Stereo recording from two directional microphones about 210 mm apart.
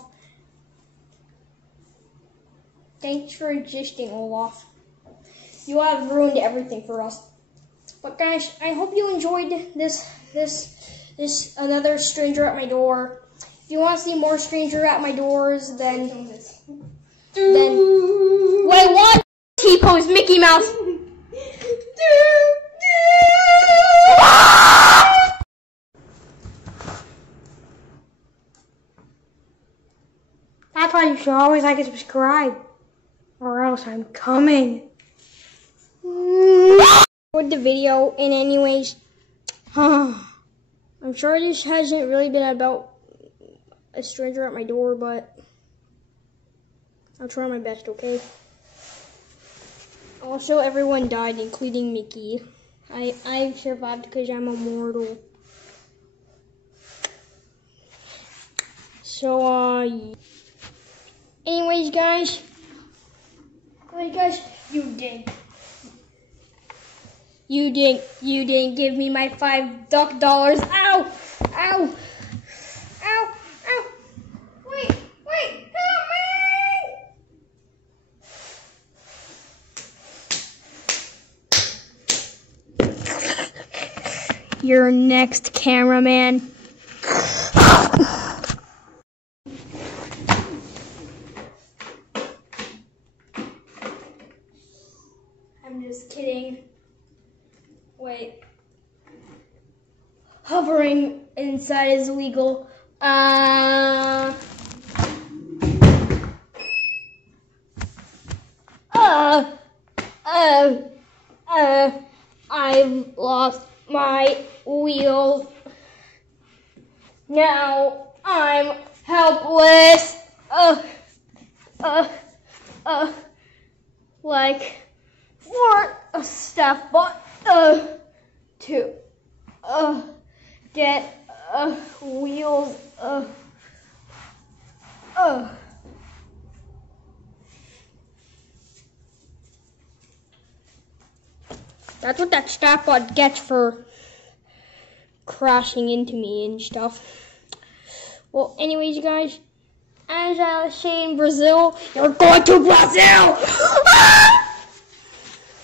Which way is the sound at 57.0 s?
20° right (ahead or behind).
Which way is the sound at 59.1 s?
25° right (ahead or behind).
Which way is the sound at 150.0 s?
20° right (ahead or behind).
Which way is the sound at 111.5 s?
5° left (ahead or behind).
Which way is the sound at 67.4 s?
20° right (ahead or behind).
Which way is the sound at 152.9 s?
45° right (ahead or behind).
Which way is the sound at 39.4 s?
20° right (ahead or behind).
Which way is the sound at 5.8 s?
15° right (ahead or behind).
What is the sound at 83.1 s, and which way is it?
Scrape, 5° right (ahead or behind).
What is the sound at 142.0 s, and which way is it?
Speech, 20° right (ahead or behind).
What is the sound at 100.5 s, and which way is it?
A woman's voice, 5° right (ahead or behind).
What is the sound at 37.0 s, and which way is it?
Speech, 20° right (ahead or behind).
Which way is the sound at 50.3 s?
15° right (ahead or behind).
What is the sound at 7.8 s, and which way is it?
A woman's voice, 15° right (ahead or behind).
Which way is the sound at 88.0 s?
5° left (ahead or behind).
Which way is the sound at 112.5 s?
Centre (ahead or behind).